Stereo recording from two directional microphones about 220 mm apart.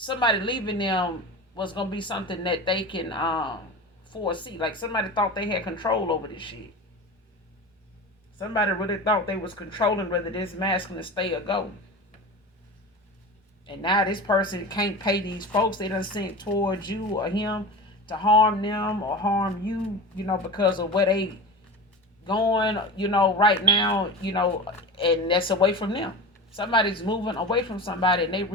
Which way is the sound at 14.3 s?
20° left (ahead or behind).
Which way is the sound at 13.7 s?
20° left (ahead or behind).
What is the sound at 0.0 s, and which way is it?
Speech, 20° left (ahead or behind).